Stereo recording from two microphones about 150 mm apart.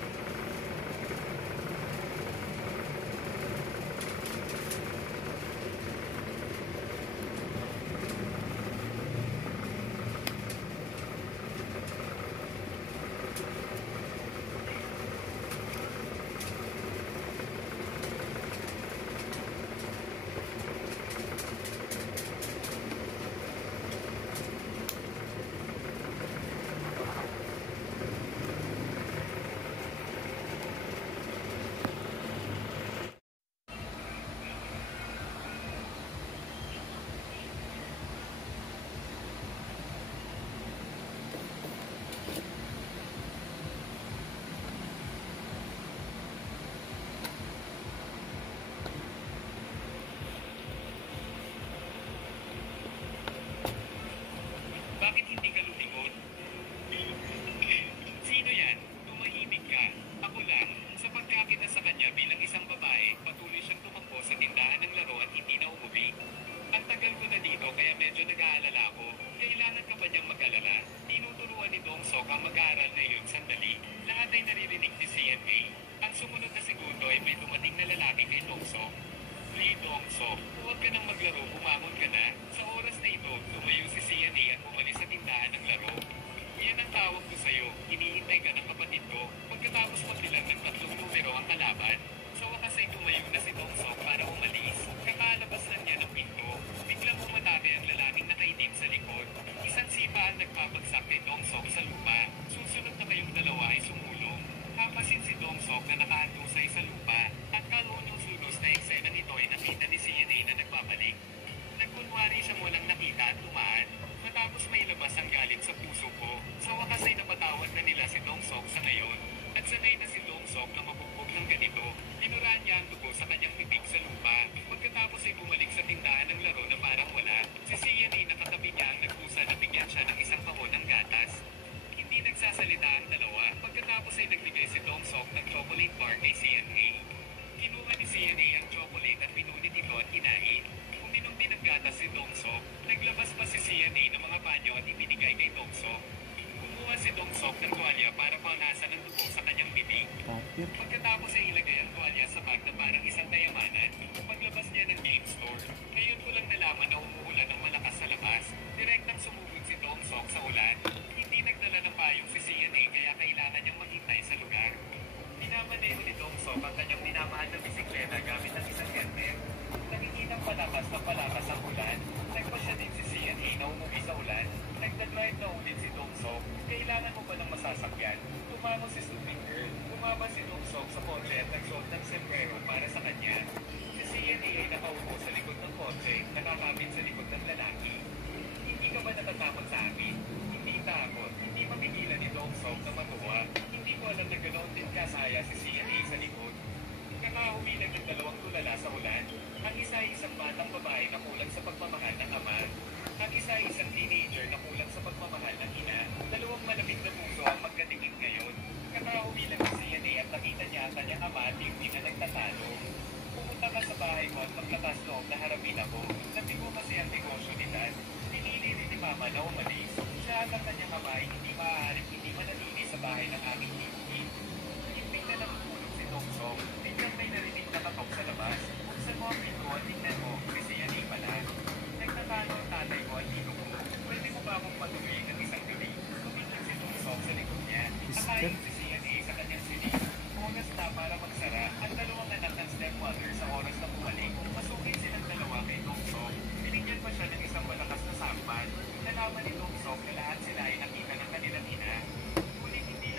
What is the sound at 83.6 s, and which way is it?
Speech, 40° left (ahead or behind).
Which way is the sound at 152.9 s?
15° right (ahead or behind).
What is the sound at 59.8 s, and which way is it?
Vehicle, 35° left (ahead or behind).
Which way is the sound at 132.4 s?
30° left (ahead or behind).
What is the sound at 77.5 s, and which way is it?
Speech, 40° left (ahead or behind).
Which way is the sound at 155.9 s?
25° left (ahead or behind).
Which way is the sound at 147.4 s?
35° left (ahead or behind).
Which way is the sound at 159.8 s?
25° left (ahead or behind).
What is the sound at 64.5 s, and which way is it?
Vehicle, 35° left (ahead or behind).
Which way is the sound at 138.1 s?
30° left (ahead or behind).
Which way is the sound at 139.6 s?
30° left (ahead or behind).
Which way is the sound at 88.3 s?
35° left (ahead or behind).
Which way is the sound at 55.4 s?
30° left (ahead or behind).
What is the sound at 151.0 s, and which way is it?
Vehicle, 35° left (ahead or behind).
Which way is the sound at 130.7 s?
30° left (ahead or behind).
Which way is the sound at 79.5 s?
35° left (ahead or behind).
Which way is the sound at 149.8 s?
35° left (ahead or behind).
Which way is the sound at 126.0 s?
30° left (ahead or behind).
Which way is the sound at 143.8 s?
40° left (ahead or behind).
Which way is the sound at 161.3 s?
20° left (ahead or behind).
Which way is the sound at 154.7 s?
20° right (ahead or behind).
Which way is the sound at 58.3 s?
35° left (ahead or behind).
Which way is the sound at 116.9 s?
25° left (ahead or behind).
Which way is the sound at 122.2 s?
30° left (ahead or behind).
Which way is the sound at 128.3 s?
30° left (ahead or behind).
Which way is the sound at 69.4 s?
35° left (ahead or behind).